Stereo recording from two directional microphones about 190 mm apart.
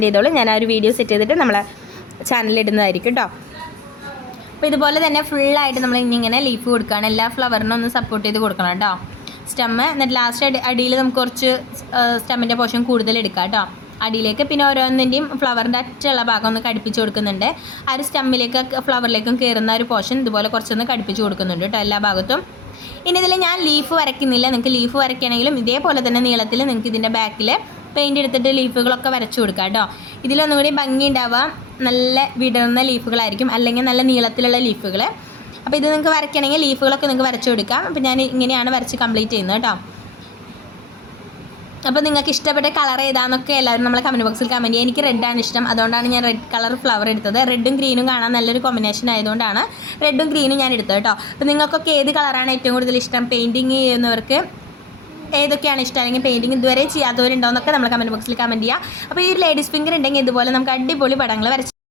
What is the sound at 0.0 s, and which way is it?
A woman's voice, 10° left (ahead or behind).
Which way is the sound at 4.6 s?
20° left (ahead or behind).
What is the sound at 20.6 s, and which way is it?
A woman's voice, 20° left (ahead or behind).